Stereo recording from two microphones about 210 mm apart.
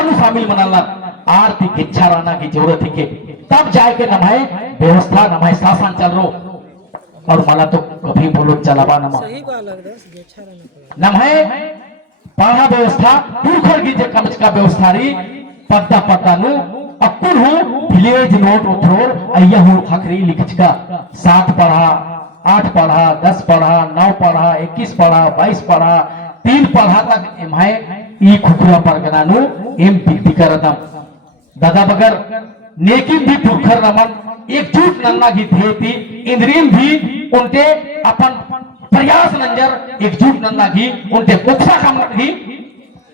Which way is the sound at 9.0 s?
55° right (ahead or behind).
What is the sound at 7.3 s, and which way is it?
A man's voice, 40° left (ahead or behind).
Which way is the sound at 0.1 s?
40° left (ahead or behind).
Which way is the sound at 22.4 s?
40° left (ahead or behind).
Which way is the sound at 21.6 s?
40° left (ahead or behind).